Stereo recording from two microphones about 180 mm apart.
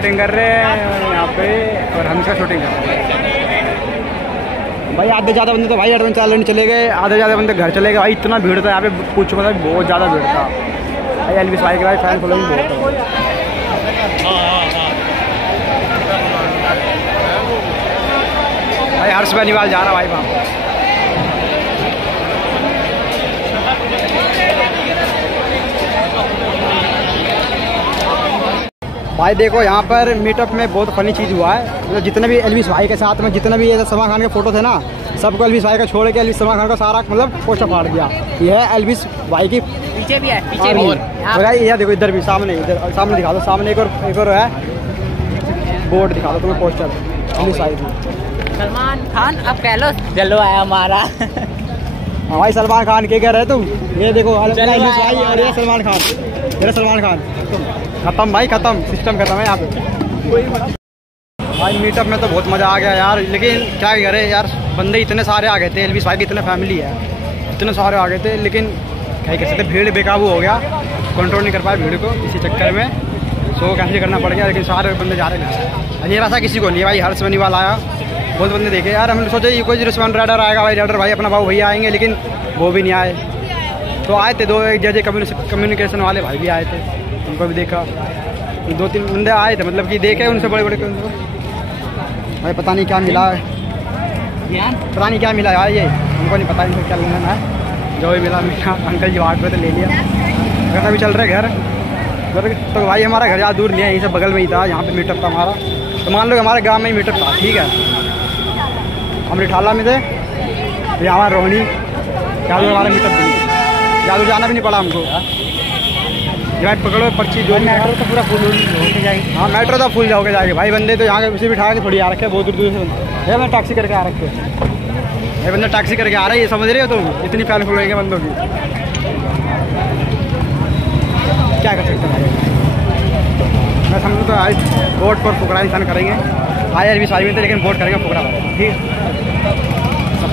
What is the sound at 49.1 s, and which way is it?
Speech, 15° right (ahead or behind).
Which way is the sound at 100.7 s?
15° right (ahead or behind).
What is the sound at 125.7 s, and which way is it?
Speech, centre (ahead or behind).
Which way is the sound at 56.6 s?
55° right (ahead or behind).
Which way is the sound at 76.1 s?
5° right (ahead or behind).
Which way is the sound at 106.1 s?
15° right (ahead or behind).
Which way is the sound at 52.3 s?
15° right (ahead or behind).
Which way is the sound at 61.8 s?
15° right (ahead or behind).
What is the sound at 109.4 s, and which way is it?
A man's voice, 15° right (ahead or behind).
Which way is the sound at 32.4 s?
20° right (ahead or behind).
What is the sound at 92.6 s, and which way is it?
Speech, 20° right (ahead or behind).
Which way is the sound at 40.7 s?
5° left (ahead or behind).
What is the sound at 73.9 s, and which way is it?
A man's voice, 5° right (ahead or behind).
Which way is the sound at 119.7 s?
15° right (ahead or behind).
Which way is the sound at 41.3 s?
15° right (ahead or behind).